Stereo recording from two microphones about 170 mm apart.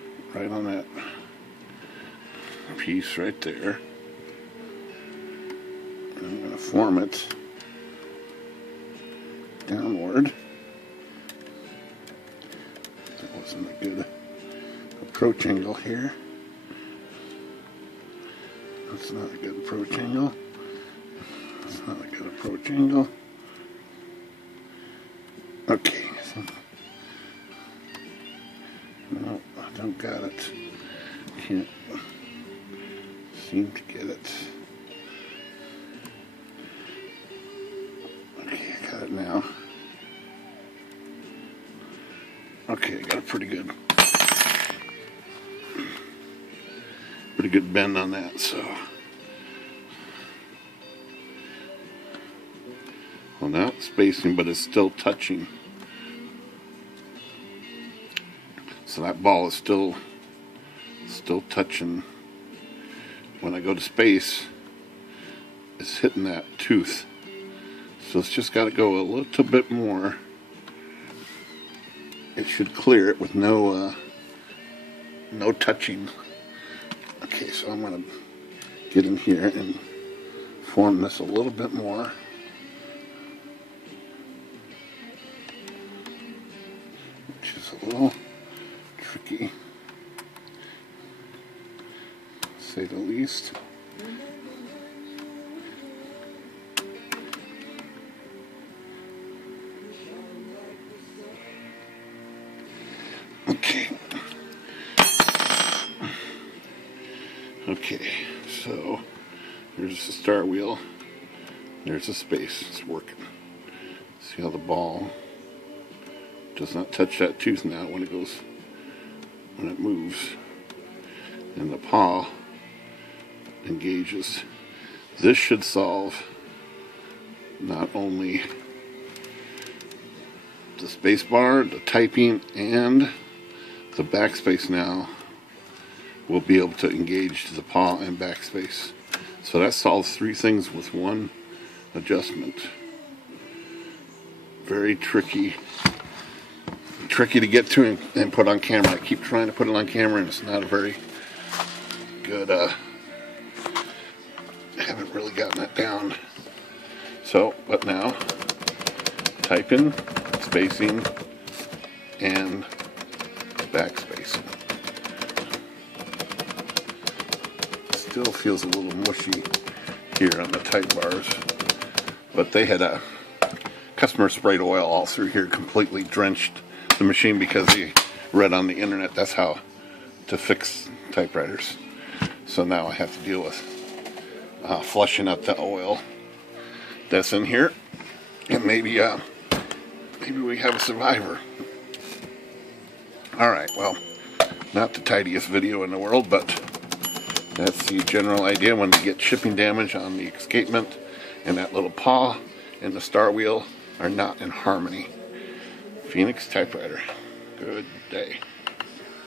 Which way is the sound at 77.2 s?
20° left (ahead or behind).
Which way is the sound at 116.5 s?
5° right (ahead or behind).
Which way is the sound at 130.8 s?
Centre (ahead or behind).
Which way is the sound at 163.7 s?
Centre (ahead or behind).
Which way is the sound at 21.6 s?
20° left (ahead or behind).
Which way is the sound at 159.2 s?
5° left (ahead or behind).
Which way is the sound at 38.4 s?
25° left (ahead or behind).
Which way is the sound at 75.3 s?
Centre (ahead or behind).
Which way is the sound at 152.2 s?
5° right (ahead or behind).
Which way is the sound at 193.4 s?
5° left (ahead or behind).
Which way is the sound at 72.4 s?
20° left (ahead or behind).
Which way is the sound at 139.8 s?
Centre (ahead or behind).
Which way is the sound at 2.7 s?
Centre (ahead or behind).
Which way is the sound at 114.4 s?
Centre (ahead or behind).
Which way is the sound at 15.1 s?
25° left (ahead or behind).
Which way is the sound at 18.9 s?
20° left (ahead or behind).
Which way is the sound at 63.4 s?
Centre (ahead or behind).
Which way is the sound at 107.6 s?
Centre (ahead or behind).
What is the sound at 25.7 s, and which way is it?
Tick-tock, 20° left (ahead or behind).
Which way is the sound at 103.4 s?
5° left (ahead or behind).